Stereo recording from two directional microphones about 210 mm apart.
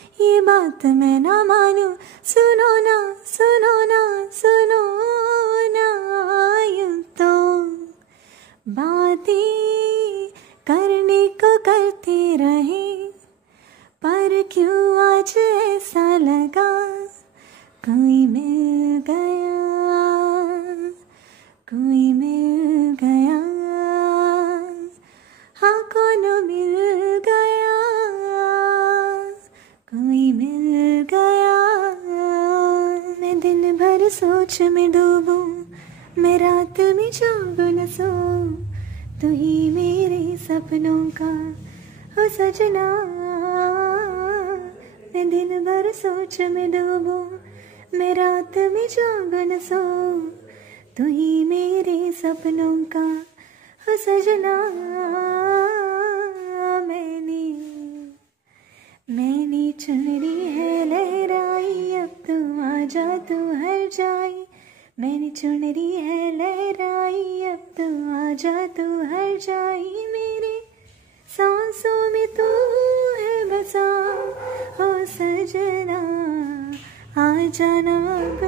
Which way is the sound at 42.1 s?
35° right (ahead or behind).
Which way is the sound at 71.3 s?
40° right (ahead or behind).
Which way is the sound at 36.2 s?
50° right (ahead or behind).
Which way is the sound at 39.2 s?
40° right (ahead or behind).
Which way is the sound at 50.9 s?
40° right (ahead or behind).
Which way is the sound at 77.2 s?
45° right (ahead or behind).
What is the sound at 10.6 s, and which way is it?
Mantra, 50° right (ahead or behind).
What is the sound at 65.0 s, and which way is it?
Music, 35° right (ahead or behind).